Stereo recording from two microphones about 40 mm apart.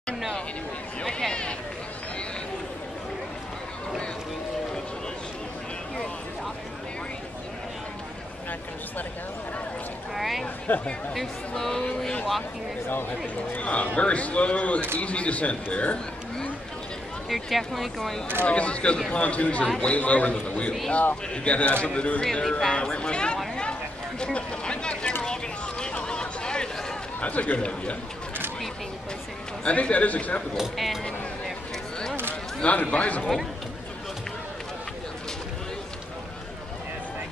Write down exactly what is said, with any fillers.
No. Okay. I'm not going to just let it go. Alright. They're slowly walking their street. Uh, very slow, easy descent there. Mm-hmm. They're definitely going for I guess it's because the pontoons are way lower than the wheels. Oh. You got to have something to do with really their uh, ring water? I thought they were all going to swim alongside. That's a good idea. Creeping closer and closer. I think that is acceptable. And their first one. Not advisable.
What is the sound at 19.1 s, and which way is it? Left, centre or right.
A man's voice, left.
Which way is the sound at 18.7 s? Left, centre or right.
Left.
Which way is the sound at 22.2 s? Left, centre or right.
Centre.